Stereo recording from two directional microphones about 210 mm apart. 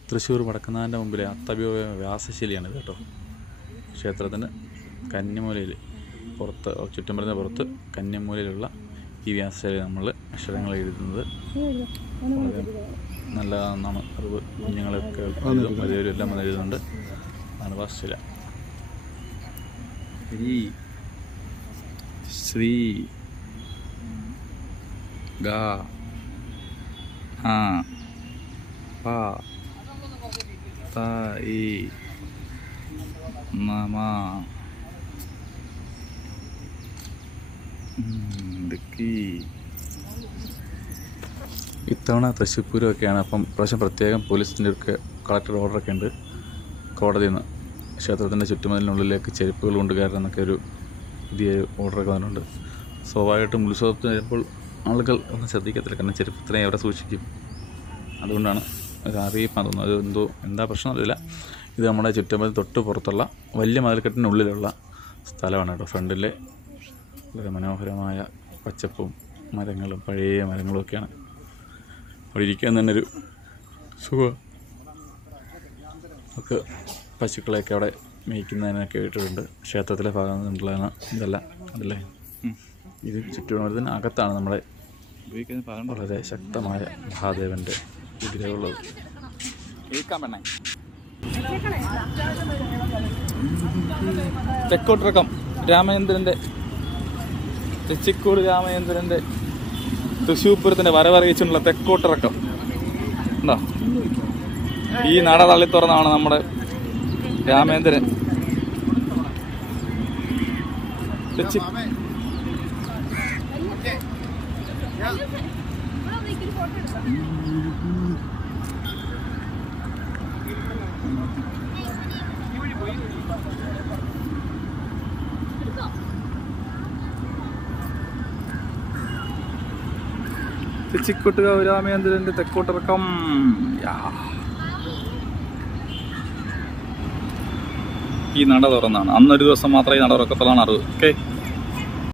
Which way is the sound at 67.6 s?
25° left (ahead or behind).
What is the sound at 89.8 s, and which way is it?
Speech, 20° left (ahead or behind).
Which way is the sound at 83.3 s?
30° left (ahead or behind).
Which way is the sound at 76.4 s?
25° left (ahead or behind).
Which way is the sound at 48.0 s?
30° left (ahead or behind).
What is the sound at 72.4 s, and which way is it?
Speech, 30° left (ahead or behind).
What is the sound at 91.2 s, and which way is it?
Vehicle, centre (ahead or behind).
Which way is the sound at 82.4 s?
Centre (ahead or behind).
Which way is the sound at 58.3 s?
35° left (ahead or behind).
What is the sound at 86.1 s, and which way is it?
Speech, 30° left (ahead or behind).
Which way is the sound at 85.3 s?
Centre (ahead or behind).